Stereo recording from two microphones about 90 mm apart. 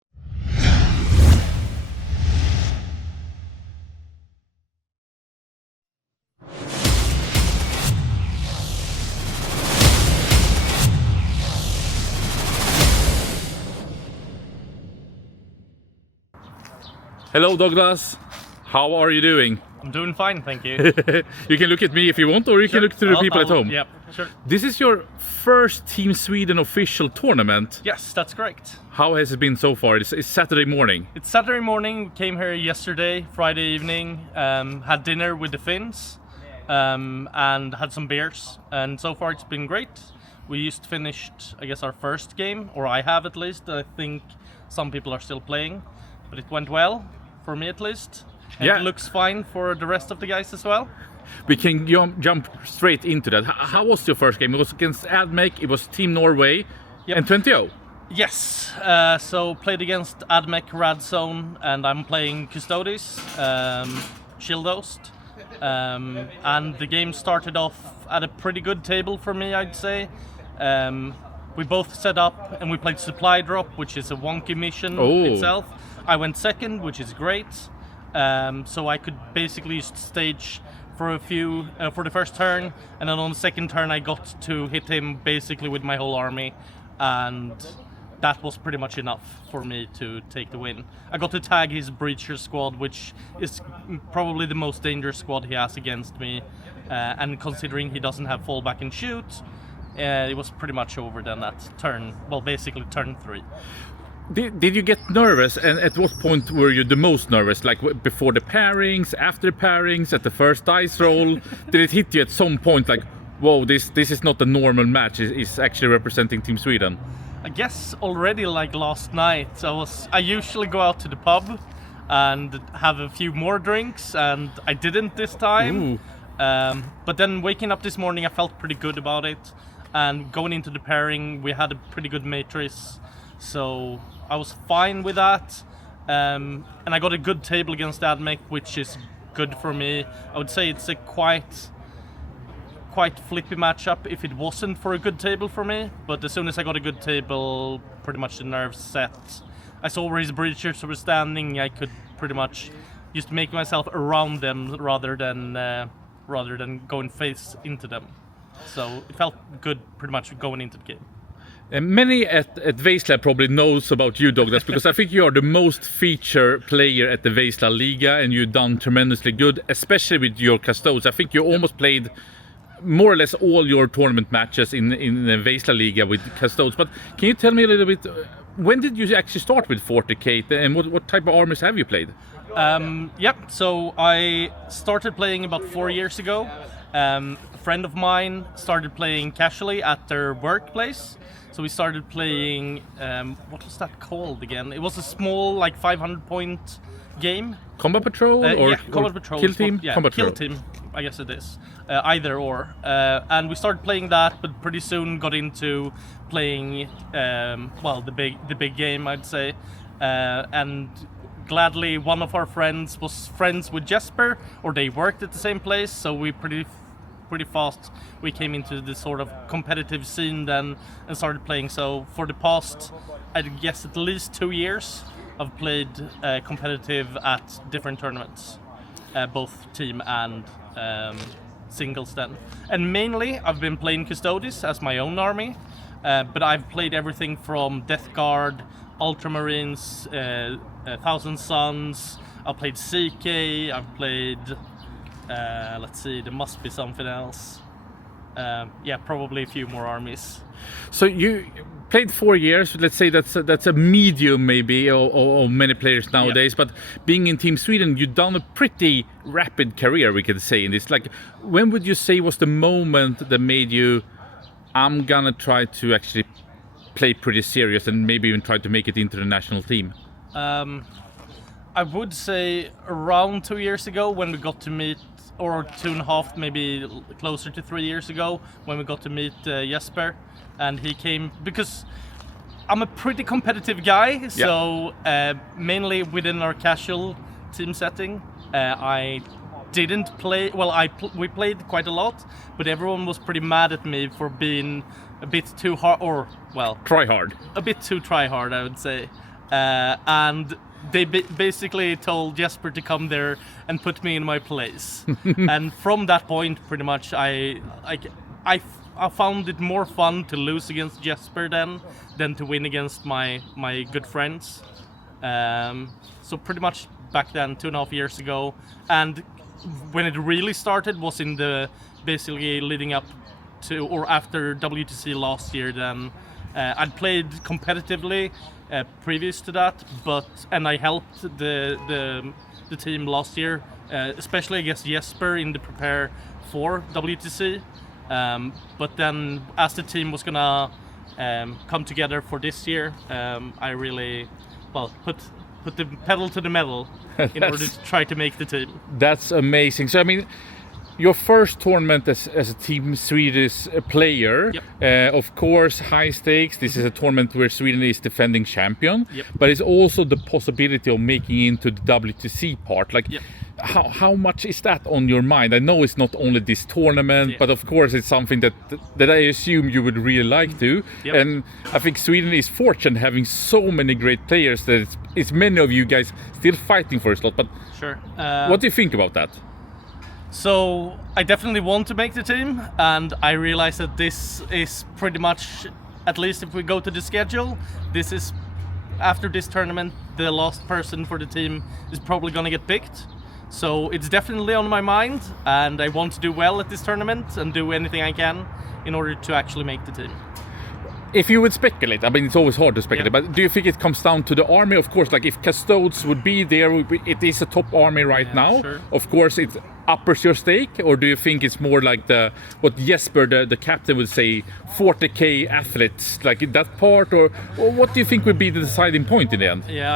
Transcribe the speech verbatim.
Hello Douglas, how are you doing? I'm doing fine, thank you. You can look at me if you want, or you sure. can look to the I'll, people I'll, at home. Yeah, sure. This is your first Team Sweden official tournament? Yes, that's correct. How has it been so far? It's, it's Saturday morning. It's Saturday morning, came here yesterday, Friday evening, um, had dinner with the Finns, um, and had some beers, and so far it's been great. We just finished, I guess, our first game, or I have at least. I think some people are still playing, but it went well. For me at least. And yeah. It looks fine for the rest of the guys as well. We can jump, jump straight into that. How was your first game? It was against Admec, it was Team Norway, yep. and twenty oh. Yes, uh, so played against Admec, Radzone, and I'm playing Custodes, um, Childost. Um, and the game started off at a pretty good table for me, I'd say. Um, we both set up and we played Supply Drop, which is a wonky mission oh. itself. I went second, which is great. Um, so I could basically just stage for a few uh, for the first turn, and then on the second turn I got to hit him basically with my whole army, and that was pretty much enough for me to take the win. I got to tag his Breacher squad, which is probably the most dangerous squad he has against me, uh, and considering he doesn't have fallback and shoot, uh, it was pretty much over then that turn. Well, basically turn three. Did, did you get nervous, and at what point were you the most nervous? Like before the pairings, after the pairings, at the first dice roll? Did it hit you at some point like, whoa, this this is not a normal match, it's, it's actually representing Team Sweden? I guess already like last night, I was I usually go out to the pub and have a few more drinks, and I didn't this time. Um, but then waking up this morning I felt pretty good about it, and going into the pairing we had a pretty good matrix. So I was fine with that, um, and I got a good table against Admec, which is good for me. I would say it's a quite quite flippy matchup if it wasn't for a good table for me, but as soon as I got a good table, pretty much the nerves set. I saw where his Breachers were standing, I could pretty much just make myself around them rather than uh, rather than going face into them. So it felt good pretty much going into the game. And many at, at Vezla probably knows about you, Douglas, because I think you are the most featured player at the Vezla Liga, and you've done tremendously good, especially with your Custodes. I think you almost played more or less all your tournament matches in, in the Vezla Liga with Custodes. But can you tell me a little bit, uh, when did you actually start with Forticate, and what, what type of armies have you played? Um, yep, so I started playing about four years ago. Um, a friend of mine started playing casually at their workplace. So we started playing, um, what was that called again? It was a small, like five hundred point game. Combat Patrol? Uh, or, yeah, Combat or Patrol. Kill Team? Yeah, Combat Kill Team, I guess it is. Uh, either or. Uh, and we started playing that, but pretty soon got into playing, um, well, the big the big game, I'd say. Uh, and gladly, one of our friends was friends with Jesper, or they worked at the same place, so we pretty pretty fast we came into this sort of competitive scene then and started playing. So for the past, I guess at least two years, I've played uh, competitive at different tournaments. uh, both team and um, singles then. And mainly I've been playing Custodes as my own army, uh, but I've played everything from Death Guard, Ultramarines, uh, uh, Thousand Suns, I've played C K, I've played, uh, let's see, there must be something else. Um, yeah, probably a few more armies. So you played four years. Let's say that's a, that's a medium maybe, or, or, or many players nowadays. Yeah. But being in Team Sweden, you've done a pretty rapid career, we can say, in this. Like, when would you say was the moment that made you, I'm gonna try to actually play pretty serious and maybe even try to make it into the national team? Um, I would say around two years ago when we got to meet. Or two and a half, maybe closer to three years ago, when we got to meet uh, Jesper, and he came because I'm a pretty competitive guy. So yeah. uh, mainly within our casual team setting, uh, I didn't play. Well, I pl- we played quite a lot, but everyone was pretty mad at me for being a bit too hard, or well, try hard, a bit too try hard, I would say, uh, and. They b- basically told Jesper to come there and put me in my place. And from that point, pretty much, I, I, I, I found it more fun to lose against Jesper then than to win against my, my good friends. Um, so pretty much back then, two and a half years ago. And when it really started was in the, basically leading up to, or after W T C last year then. Uh, I'd played competitively uh, previous to that, but and I helped the the, the team last year, uh, especially against Jesper in the prepare for W T C. Um, but then, as the team was gonna um, come together for this year, um, I really well put put the pedal to the metal in order to try to make the team. That's amazing. So I mean. Your first tournament as, as a Team Swedish player, yep. uh, of course, high stakes. This is a tournament where Sweden is defending champion, yep. but it's also the possibility of making into the W T C part. Like, yep. how how much is that on your mind? I know it's not only this tournament, yeah. but of course it's something that that I assume you would really like to. Yep. And I think Sweden is fortunate having so many great players that it's, it's many of you guys still fighting for a slot. But sure. Uh, what do you think about that? So I definitely want to make the team, and I realize that this is pretty much, at least if we go to the schedule, this is, after this tournament, the last person for the team is probably going to get picked. So it's definitely on my mind, and I want to do well at this tournament and do anything I can in order to actually make the team. If you would speculate, I mean, it's always hard to speculate, yeah. but do you think it comes down to the army? Of course, like if Custodes would be there, it is a top army right yeah, now. Sure. Of course, it uppers your stake, or do you think it's more like the what Jesper, the, the captain, would say, forty K athletes, like that part, or, or what do you think would be the deciding point in the end? Yeah.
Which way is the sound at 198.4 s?
5° left (ahead or behind).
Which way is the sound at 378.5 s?
20° left (ahead or behind).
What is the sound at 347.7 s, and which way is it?
Speech, centre (ahead or behind).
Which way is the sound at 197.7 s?
25° left (ahead or behind).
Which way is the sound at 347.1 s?
15° left (ahead or behind).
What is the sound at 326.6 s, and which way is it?
Speech, centre (ahead or behind).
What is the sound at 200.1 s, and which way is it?
Speech, 5° left (ahead or behind).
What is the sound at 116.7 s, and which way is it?
Speech, 25° left (ahead or behind).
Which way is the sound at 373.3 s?
20° left (ahead or behind).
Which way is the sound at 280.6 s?
5° left (ahead or behind).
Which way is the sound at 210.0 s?
5° left (ahead or behind).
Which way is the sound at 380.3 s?
Centre (ahead or behind).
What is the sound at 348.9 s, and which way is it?
Speech, 15° left (ahead or behind).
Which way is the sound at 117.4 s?
5° left (ahead or behind).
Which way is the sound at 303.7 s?
Centre (ahead or behind).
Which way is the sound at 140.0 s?
5° left (ahead or behind).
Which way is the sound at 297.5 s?
Centre (ahead or behind).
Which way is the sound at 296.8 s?
20° left (ahead or behind).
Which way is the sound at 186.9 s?
5° left (ahead or behind).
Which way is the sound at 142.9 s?
5° left (ahead or behind).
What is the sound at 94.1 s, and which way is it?
Speech, 10° left (ahead or behind).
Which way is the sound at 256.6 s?
20° left (ahead or behind).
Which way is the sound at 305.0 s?
15° left (ahead or behind).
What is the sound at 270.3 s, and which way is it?
Speech, 5° left (ahead or behind).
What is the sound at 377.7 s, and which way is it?
Speech, 5° left (ahead or behind).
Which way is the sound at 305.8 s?
Centre (ahead or behind).